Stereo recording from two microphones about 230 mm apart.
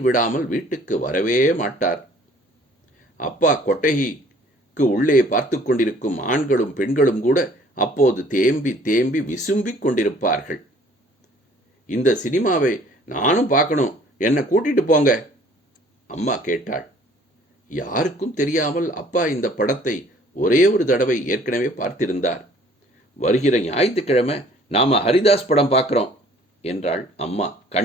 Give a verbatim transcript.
விடாமல் வீட்டுக்கு வரவே மாட்டார். அப்பா கொட்டகைக்கு உள்ளே பார்த்து கொண்டிருக்கும் ஆண்களும் பெண்களும் கூட அப்போது தேம்பி தேம்பி விசும்பிக் கொண்டிருப்பார்கள். இந்த சினிமாவை நானும் பார்க்கணும், என்னை கூட்டிட்டு போங்க, அம்மா கேட்டாள். யாருக்கும் தெரியாமல் அப்பா இந்த படத்தை ஒரே ஒரு தடவை ஏற்கனவே பார்த்திருந்தார். வருகிற ஞாயிற்றுக்கிழமை நாம ஹரிதாஸ் படம் பார்க்கிறோம் என்றாள் அம்மா.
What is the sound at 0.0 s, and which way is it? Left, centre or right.
Speech, left.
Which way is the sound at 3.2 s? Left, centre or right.
Left.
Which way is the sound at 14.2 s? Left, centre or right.
Left.